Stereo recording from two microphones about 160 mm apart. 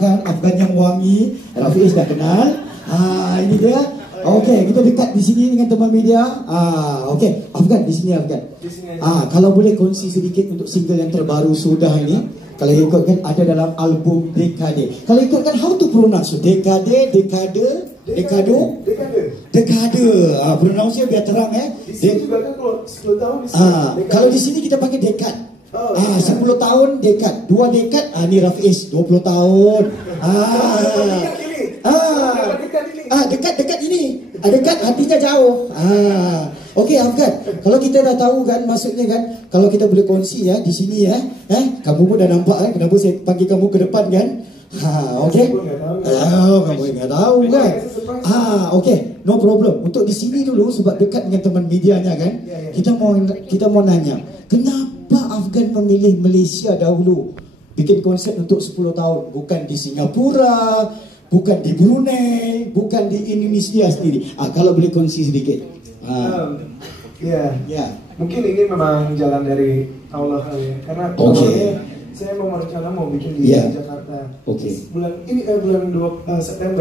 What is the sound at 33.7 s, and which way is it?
A woman's voice, 60° left (ahead or behind).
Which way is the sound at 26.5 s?
55° left (ahead or behind).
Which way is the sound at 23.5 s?
55° left (ahead or behind).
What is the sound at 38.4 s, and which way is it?
Speech, 65° left (ahead or behind).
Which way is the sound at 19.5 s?
55° left (ahead or behind).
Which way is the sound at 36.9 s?
65° left (ahead or behind).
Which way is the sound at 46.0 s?
Centre (ahead or behind).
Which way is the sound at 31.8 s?
55° left (ahead or behind).